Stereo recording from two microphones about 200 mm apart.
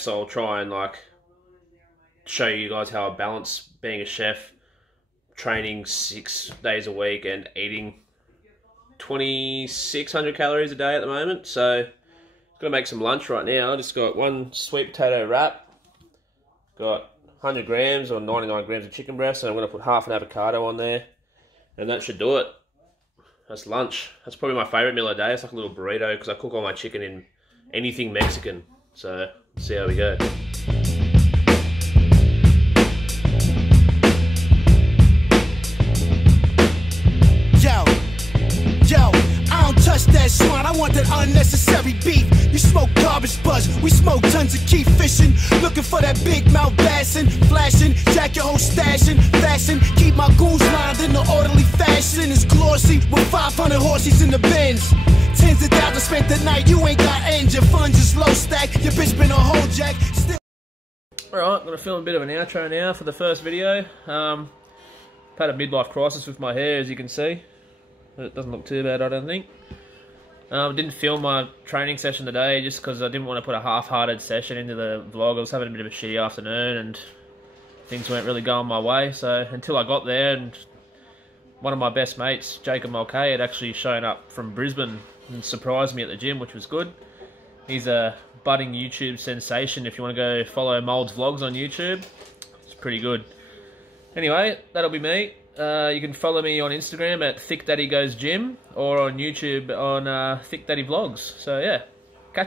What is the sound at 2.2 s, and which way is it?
Speech, 5° right (ahead or behind).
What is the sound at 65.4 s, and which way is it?
Speech, 10° right (ahead or behind).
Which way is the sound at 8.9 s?
Centre (ahead or behind).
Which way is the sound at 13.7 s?
45° right (ahead or behind).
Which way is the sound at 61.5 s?
10° right (ahead or behind).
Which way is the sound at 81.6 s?
10° right (ahead or behind).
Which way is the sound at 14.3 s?
25° right (ahead or behind).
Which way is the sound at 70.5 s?
10° right (ahead or behind).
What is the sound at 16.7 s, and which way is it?
Speech, 15° right (ahead or behind).